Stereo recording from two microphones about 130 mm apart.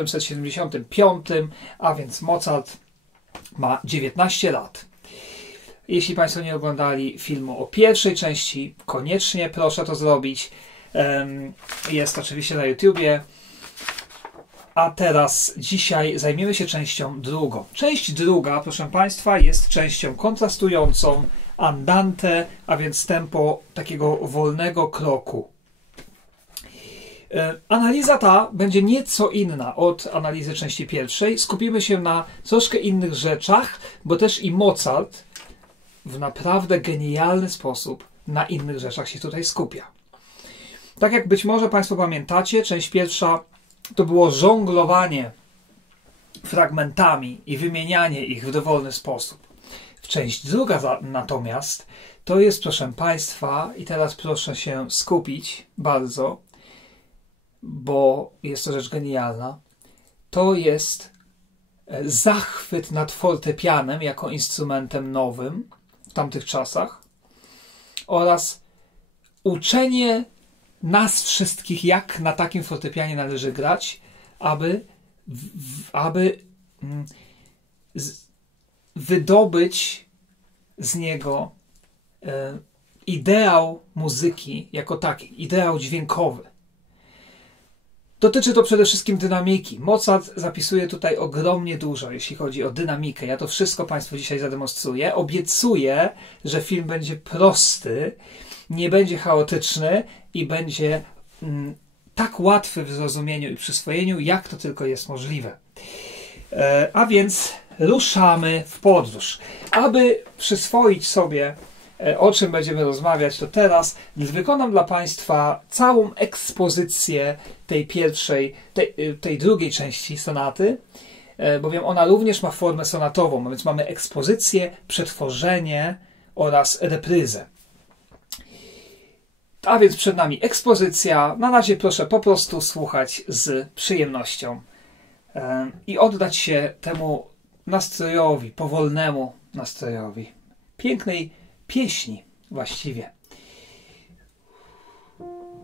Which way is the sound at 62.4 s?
40° left (ahead or behind).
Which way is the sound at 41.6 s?
55° left (ahead or behind).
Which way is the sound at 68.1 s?
45° left (ahead or behind).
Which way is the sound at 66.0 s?
40° left (ahead or behind).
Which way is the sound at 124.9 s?
55° left (ahead or behind).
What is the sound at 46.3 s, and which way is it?
Speech, 60° left (ahead or behind).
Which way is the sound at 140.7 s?
50° left (ahead or behind).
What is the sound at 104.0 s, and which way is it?
Speech, 60° left (ahead or behind).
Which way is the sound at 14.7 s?
50° left (ahead or behind).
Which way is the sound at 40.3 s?
45° left (ahead or behind).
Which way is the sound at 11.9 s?
65° left (ahead or behind).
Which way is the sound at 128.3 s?
40° left (ahead or behind).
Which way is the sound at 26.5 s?
55° left (ahead or behind).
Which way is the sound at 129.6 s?
45° left (ahead or behind).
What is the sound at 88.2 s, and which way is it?
Speech, 50° left (ahead or behind).